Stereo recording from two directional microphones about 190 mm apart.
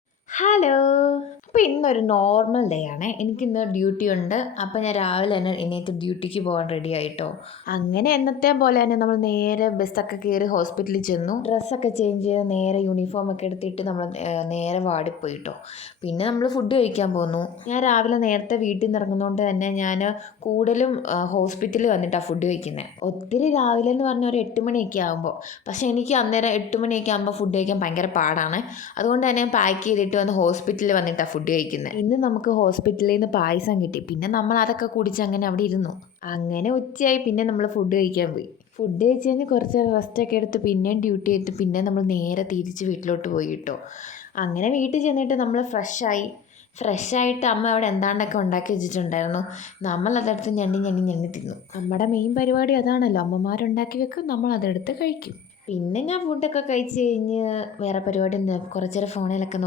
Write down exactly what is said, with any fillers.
Hello. അപ്പോൾ ഇന്നൊരു normal day ആണേ. എനിക്കിന്ന് ഡ്യൂട്ടി ഉണ്ട്. അപ്പോൾ ഞാൻ രാവിലെ തന്നെ എണീറ്റ് ഡ്യൂട്ടിക്ക് പോകാൻ റെഡി ആയിട്ടോ. അങ്ങനെ എന്നത്തെ പോലെ തന്നെ നമ്മൾ നേരെ ബസ്സൊക്കെ കയറി ഹോസ്പിറ്റലിൽ ചെന്നു. ഡ്രസ്സൊക്കെ ചേഞ്ച് ചെയ്ത് നേരെ യൂണിഫോം ഒക്കെ എടുത്തിട്ട് നമ്മൾ നേരെ വാടിപ്പോയിട്ടോ. പിന്നെ നമ്മൾ ഫുഡ് കഴിക്കാൻ പോന്നു. ഞാൻ രാവിലെ നേരത്തെ വീട്ടിൽ നിന്ന് ഇറങ്ങുന്നതുകൊണ്ട് തന്നെ ഞാൻ കൂടുതലും ഹോസ്പിറ്റലിൽ വന്നിട്ടാണ് ഫുഡ് കഴിക്കുന്നത്. ഒത്തിരി രാവിലെ എന്ന് പറഞ്ഞാൽ ഒരു എട്ട് മണിയൊക്കെ ആകുമ്പോൾ. പക്ഷേ എനിക്ക് അന്നേരം എട്ട് മണിയൊക്കെ ആകുമ്പോൾ ഫുഡ് കഴിക്കാൻ ഭയങ്കര പാടാണ്. അതുകൊണ്ട് തന്നെ പാക്ക് ചെയ്തിട്ട് വന്ന് ഹോസ്പിറ്റലിൽ വന്നിട്ടാണ് ഫുഡ് കഴിക്കുന്നത്. ഇന്ന് നമുക്ക് ഹോസ്പിറ്റലിൽ നിന്ന് പായസം കിട്ടി. പിന്നെ നമ്മൾ അതൊക്കെ കുടിച്ച് അങ്ങനെ അവിടെ ഇരുന്നു. അങ്ങനെ ഉച്ചയായി. പിന്നെ നമ്മൾ ഫുഡ് കഴിക്കാൻ പോയി. ഫുഡ് കഴിച്ച് കഴിഞ്ഞ് കുറച്ച് റെസ്റ്റൊക്കെ എടുത്ത് പിന്നെയും ഡ്യൂട്ടി എടുത്ത് പിന്നെ നമ്മൾ നേരെ തിരിച്ച് വീട്ടിലോട്ട് പോയി കിട്ടോ. അങ്ങനെ വീട്ടിൽ ചെന്നിട്ട് നമ്മൾ ഫ്രഷായി. ഫ്രഷായിട്ട് അമ്മ അവിടെ എന്താണ്ടൊക്കെ ഉണ്ടാക്കി വെച്ചിട്ടുണ്ടായിരുന്നു. നമ്മളതെടുത്ത് ഞണ്ടി ഞണ്ടി ഞണ്ടി തിന്നു. നമ്മുടെ മെയിൻ പരിപാടി അതാണല്ലോ, അമ്മമാരുണ്ടാക്കി വെക്കും, നമ്മളതെടുത്ത് കഴിക്കും. പിന്നെ ഞാൻ ഫുഡൊക്കെ കഴിച്ച് കഴിഞ്ഞ് വേറെ പരിപാടി കുറച്ചേരം ഫോണിലൊക്കെ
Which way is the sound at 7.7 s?
50° left (ahead or behind).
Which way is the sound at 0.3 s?
40° left (ahead or behind).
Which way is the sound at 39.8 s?
50° left (ahead or behind).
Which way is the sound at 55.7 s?
35° left (ahead or behind).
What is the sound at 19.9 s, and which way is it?
A woman's voice, 40° left (ahead or behind).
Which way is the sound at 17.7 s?
40° left (ahead or behind).